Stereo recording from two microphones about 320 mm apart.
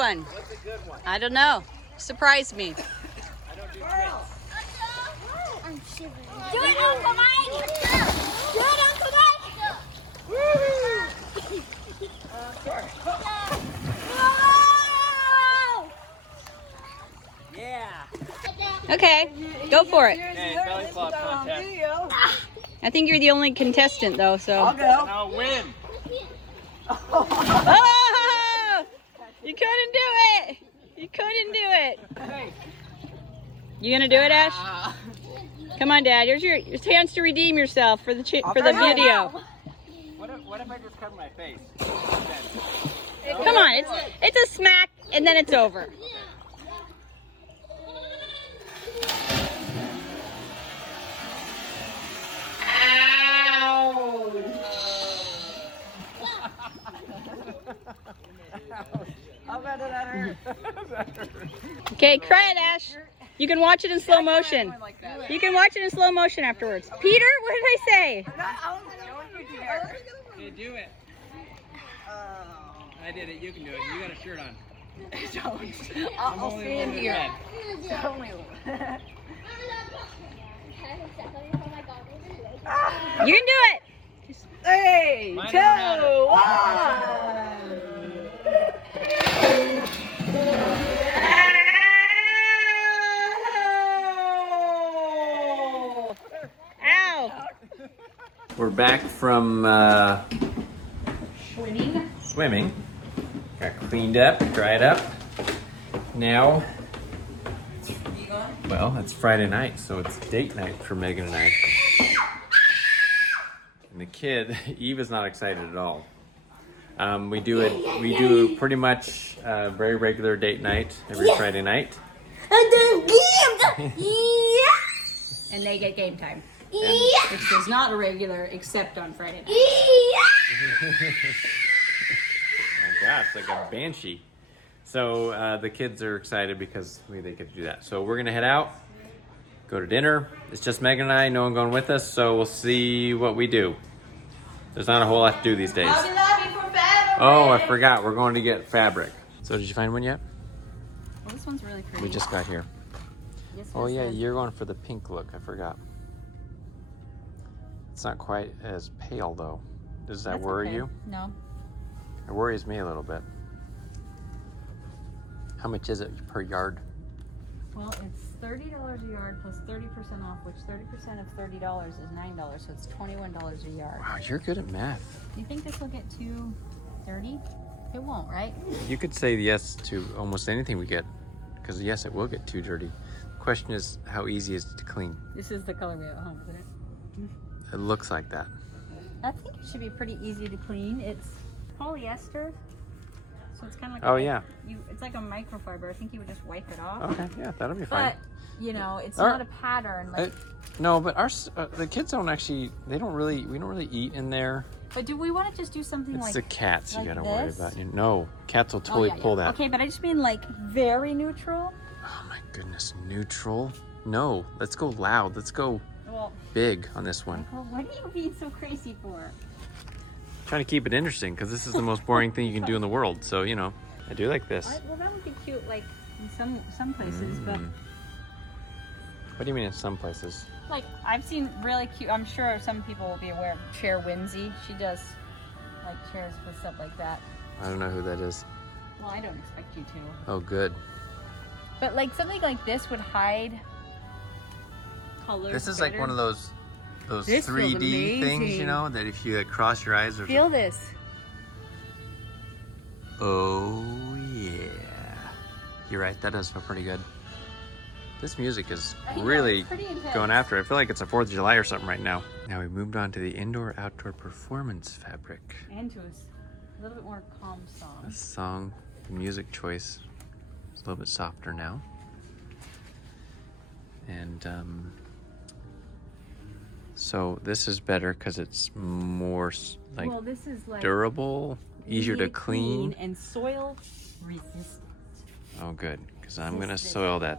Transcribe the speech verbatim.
one? What's a good one? I don't know. Surprise me. I don't do tricks. I'm shivering. Do it, Uncle Mike! Do it, Uncle Mike! Woo! Uh, sorry. No! Yeah. Okay, go for it. Hey, belly flop contest. I think you're the only contestant, though, so. I'll go. And I'll win. Oh! You couldn't do it. You couldn't do it. You gonna do it, Ash? Come on, Dad. Here's your, your chance to redeem yourself for the ch for the video. What if, what if I just cover my face? Come on, it's it's a smack and then it's over. How bad did that hurt? Okay, cry it, Ash. You can watch it in slow motion. You can watch it in slow motion afterwards. Peter, what did I say? Okay, do it. I did it. You can do it. You got a shirt on. Don't. I'll, I'll stand here. You can do it. Three, two, one. We're back from uh, swimming. Swimming. Got cleaned up, dried up. Now, well, it's Friday night, so it's date night for Megan and I. And the kid, Eve, is not excited at all. Um, we do it. We do pretty much a very regular date night every yeah. Friday night. And then game. Yeah. And they get game time. Yeah. Which is not a regular except on Friday night. Yeah. Oh gosh, like a banshee. So uh, the kids are excited because we, they get to do that. So we're gonna head out, go to dinner. It's just Megan and I, no one going with us, so we'll see what we do. There's not a whole lot to do these days. Oh, I forgot. We're going to get fabric. So did you find one yet? Well, this one's really pretty. We just got here. Oh yeah, good. You're going for the pink look. I forgot. It's not quite as pale though. Does that That's worry okay. you? No. It worries me a little bit. How much is it per yard? Well, it's thirty dollars a yard plus thirty percent off, which thirty percent of thirty dollars is nine dollars, so it's twenty-one dollars a yard. Wow, you're good at math. Do you think this will get to thirty? It won't, right? You could say yes to almost anything we get, because yes, it will get too dirty. The question is, how easy is it to clean? This is the color we have at home, isn't it? It looks like that. I think it should be pretty easy to clean. It's polyester, so it's kind of like oh a, yeah, you, it's like a microfiber. I think you would just wipe it off. Okay, yeah, that'll be fine. But you know, it's our, not a pattern. Like, uh, no, but our uh, the kids don't actually. They don't really. We don't really eat in there. But do we want to just do something it's like the cats like you gotta this? worry about? No, cats will totally oh, yeah, pull yeah. that. Okay, but I just mean like very neutral. Oh my goodness, neutral? No, let's go loud. Let's go. Well, big on this one. Michael, what are you being so crazy for? I'm trying to keep it interesting because this is the most boring thing you can do in the world. So, you know, I do like this. Well, that would be cute like in some some places, mm. but... What do you mean in some places? Like, I've seen really cute... I'm sure some people will be aware of Chair Whimsy. She does, like, chairs with stuff like that. I don't know who that is. Well, I don't expect you to. Oh, good. But, like, something like this would hide... This is better. Like one of those those this three D things, you know, that if you like, cross your eyes or feel something. This. Oh yeah, you're right. That does feel pretty good. This music is know, really going after it. I feel like it's a Fourth of July or something right now. Now we moved on to the indoor-outdoor performance fabric. And to a little bit more calm song. This song, the music choice, is a little bit softer now. And um. So this is better because it's more like, well, this is like durable, easier to clean, clean and soil resistant. Oh good, because I'm gonna soil that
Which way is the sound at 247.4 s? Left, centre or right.
Centre.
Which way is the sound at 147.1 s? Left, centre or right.
Centre.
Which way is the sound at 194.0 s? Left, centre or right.
Centre.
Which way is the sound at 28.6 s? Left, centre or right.
Centre.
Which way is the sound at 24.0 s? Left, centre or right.
Centre.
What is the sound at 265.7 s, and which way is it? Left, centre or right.
Speech, centre.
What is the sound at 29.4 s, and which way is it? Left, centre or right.
Speech, centre.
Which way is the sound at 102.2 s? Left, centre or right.
Centre.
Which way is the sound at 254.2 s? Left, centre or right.
Centre.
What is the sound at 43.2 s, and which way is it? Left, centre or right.
Speech, centre.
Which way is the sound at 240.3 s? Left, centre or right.
Centre.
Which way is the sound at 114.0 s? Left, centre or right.
Centre.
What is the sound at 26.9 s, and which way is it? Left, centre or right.
Speech, centre.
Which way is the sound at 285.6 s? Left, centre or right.
Centre.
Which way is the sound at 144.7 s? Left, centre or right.
Centre.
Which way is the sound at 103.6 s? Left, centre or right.
Centre.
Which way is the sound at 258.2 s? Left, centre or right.
Centre.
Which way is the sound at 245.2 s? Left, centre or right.
Left.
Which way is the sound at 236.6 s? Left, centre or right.
Centre.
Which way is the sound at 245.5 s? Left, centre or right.
Centre.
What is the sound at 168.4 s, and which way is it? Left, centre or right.
A woman's voice, centre.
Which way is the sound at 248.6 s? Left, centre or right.
Centre.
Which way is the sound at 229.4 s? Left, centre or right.
Centre.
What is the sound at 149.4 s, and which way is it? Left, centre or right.
Speech, centre.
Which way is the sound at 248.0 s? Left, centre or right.
Left.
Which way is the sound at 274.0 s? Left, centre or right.
Centre.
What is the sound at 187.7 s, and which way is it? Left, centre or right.
Speech, centre.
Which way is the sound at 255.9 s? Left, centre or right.
Centre.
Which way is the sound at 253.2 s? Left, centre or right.
Centre.